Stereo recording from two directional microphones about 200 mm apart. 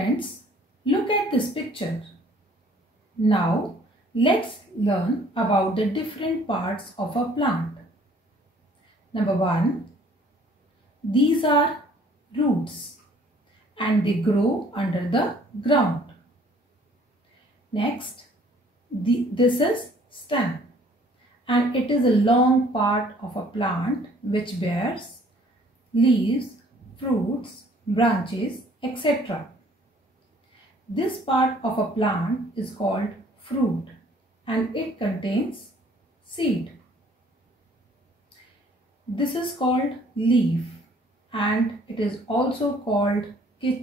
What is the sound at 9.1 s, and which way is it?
Speech, 25° left (ahead or behind).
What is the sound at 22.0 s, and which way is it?
A woman's voice, 25° left (ahead or behind).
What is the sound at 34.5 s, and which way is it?
A woman's voice, 25° left (ahead or behind).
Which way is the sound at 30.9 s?
25° left (ahead or behind).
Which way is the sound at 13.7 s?
25° left (ahead or behind).